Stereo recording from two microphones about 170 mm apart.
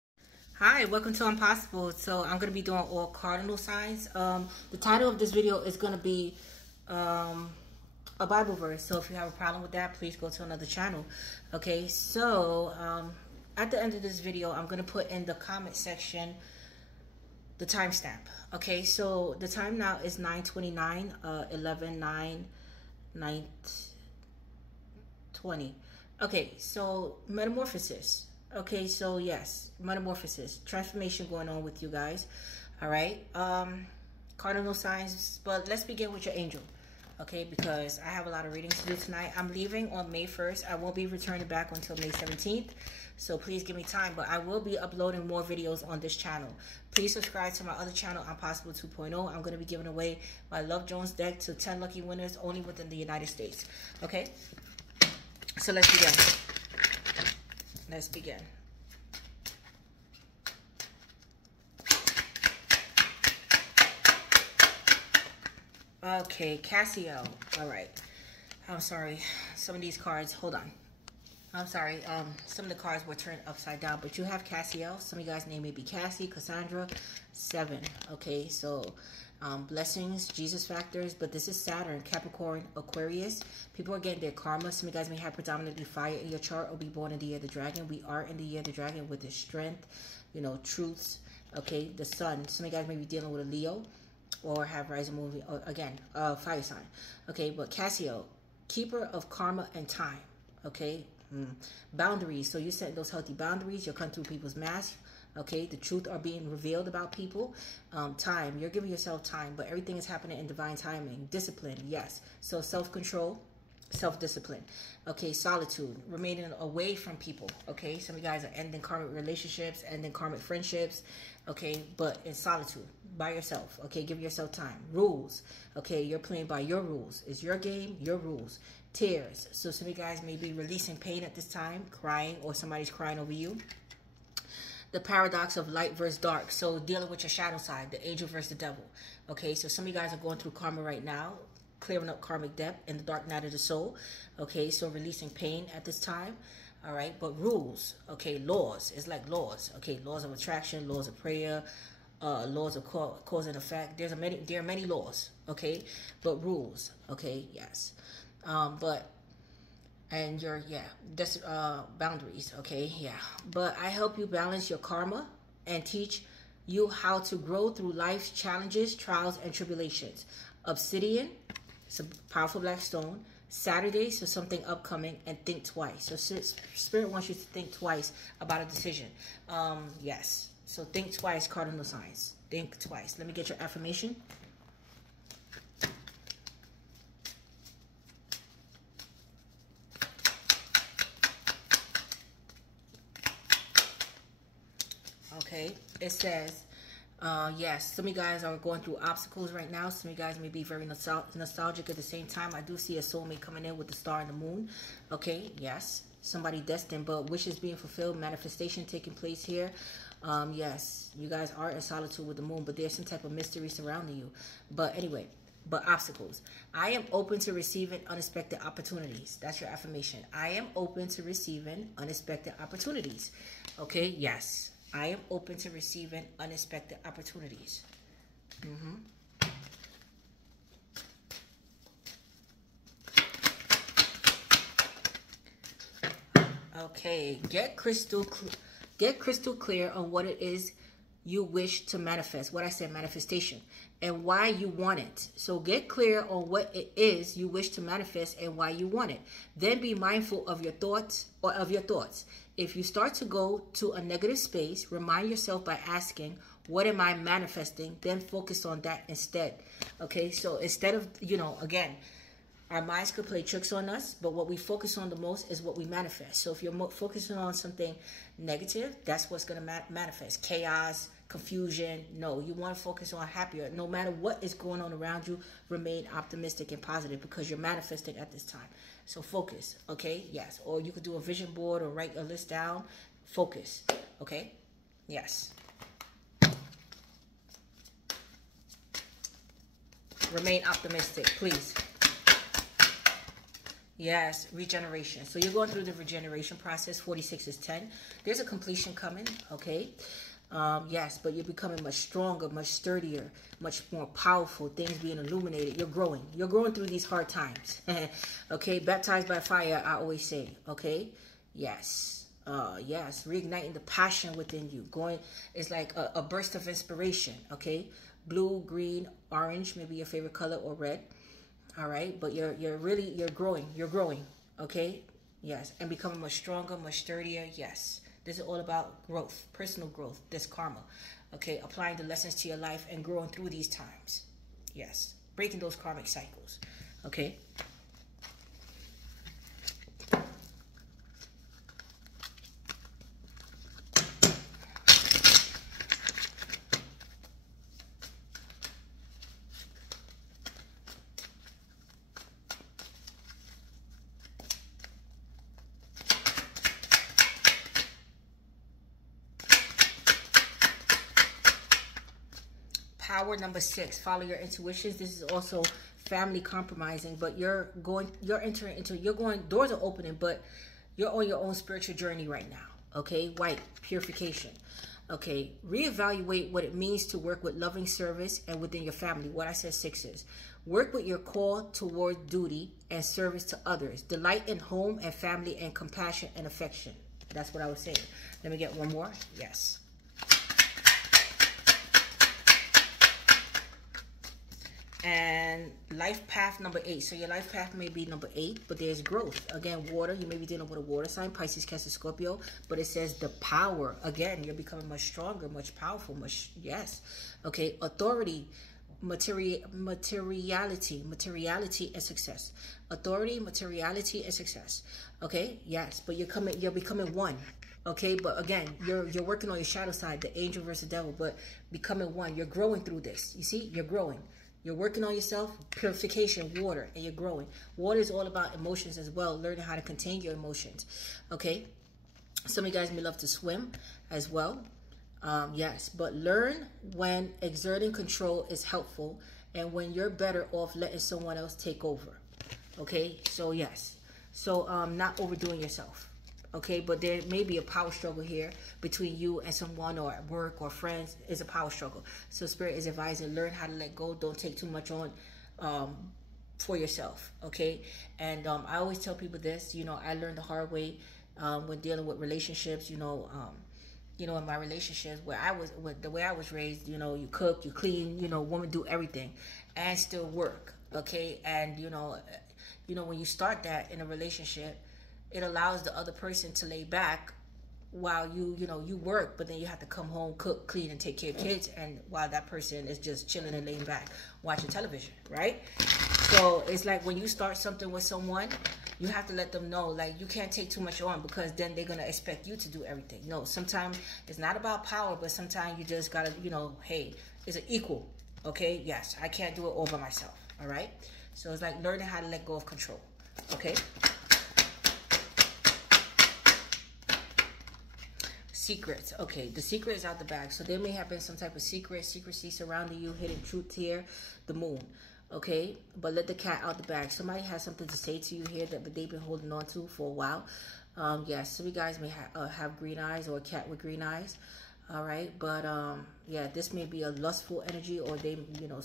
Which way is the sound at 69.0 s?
10° right (ahead or behind).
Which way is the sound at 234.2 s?
10° left (ahead or behind).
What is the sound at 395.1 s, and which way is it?
Speech, 10° right (ahead or behind).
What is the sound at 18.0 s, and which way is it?
Speech, 15° right (ahead or behind).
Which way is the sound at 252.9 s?
15° right (ahead or behind).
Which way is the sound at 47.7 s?
15° right (ahead or behind).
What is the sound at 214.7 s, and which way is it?
Speech, 15° right (ahead or behind).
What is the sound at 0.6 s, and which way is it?
Speech, 10° right (ahead or behind).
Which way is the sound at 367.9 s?
15° right (ahead or behind).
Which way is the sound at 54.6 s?
20° left (ahead or behind).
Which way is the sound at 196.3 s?
15° right (ahead or behind).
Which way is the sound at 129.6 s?
15° right (ahead or behind).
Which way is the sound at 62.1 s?
25° left (ahead or behind).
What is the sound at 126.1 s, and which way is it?
A woman's voice, 15° right (ahead or behind).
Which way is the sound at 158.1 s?
5° right (ahead or behind).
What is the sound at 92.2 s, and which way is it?
A woman's voice, 15° right (ahead or behind).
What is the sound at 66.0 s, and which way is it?
Speech, 10° right (ahead or behind).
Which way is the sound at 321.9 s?
15° right (ahead or behind).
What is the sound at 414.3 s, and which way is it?
A man's voice, 15° right (ahead or behind).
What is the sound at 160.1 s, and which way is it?
A man's voice, 5° right (ahead or behind).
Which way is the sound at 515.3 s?
15° right (ahead or behind).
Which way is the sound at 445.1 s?
20° left (ahead or behind).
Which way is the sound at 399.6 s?
15° right (ahead or behind).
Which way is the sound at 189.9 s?
15° left (ahead or behind).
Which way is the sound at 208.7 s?
45° left (ahead or behind).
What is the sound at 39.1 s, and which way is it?
Speech, 10° right (ahead or behind).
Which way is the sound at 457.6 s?
10° right (ahead or behind).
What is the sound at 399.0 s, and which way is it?
Speech, centre (ahead or behind).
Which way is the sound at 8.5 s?
15° right (ahead or behind).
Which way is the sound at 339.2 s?
20° left (ahead or behind).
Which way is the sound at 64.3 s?
15° left (ahead or behind).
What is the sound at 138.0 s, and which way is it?
A man's voice, 15° right (ahead or behind).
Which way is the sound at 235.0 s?
20° left (ahead or behind).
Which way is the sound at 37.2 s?
15° right (ahead or behind).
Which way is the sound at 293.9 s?
10° right (ahead or behind).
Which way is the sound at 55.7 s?
20° left (ahead or behind).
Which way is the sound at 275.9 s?
15° right (ahead or behind).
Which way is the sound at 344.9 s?
25° left (ahead or behind).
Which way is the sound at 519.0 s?
10° right (ahead or behind).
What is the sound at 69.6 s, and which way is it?
Speech, 10° right (ahead or behind).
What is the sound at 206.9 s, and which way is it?
Speech, 10° right (ahead or behind).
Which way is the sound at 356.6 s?
10° left (ahead or behind).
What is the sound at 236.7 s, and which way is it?
Speech, 10° right (ahead or behind).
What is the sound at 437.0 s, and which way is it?
Speech, 10° right (ahead or behind).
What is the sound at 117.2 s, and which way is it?
Speech, 40° left (ahead or behind).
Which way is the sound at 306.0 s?
10° right (ahead or behind).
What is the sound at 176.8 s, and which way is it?
Speech, 15° right (ahead or behind).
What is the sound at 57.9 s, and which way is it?
Speech, 10° right (ahead or behind).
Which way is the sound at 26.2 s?
15° right (ahead or behind).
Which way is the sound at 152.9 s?
10° right (ahead or behind).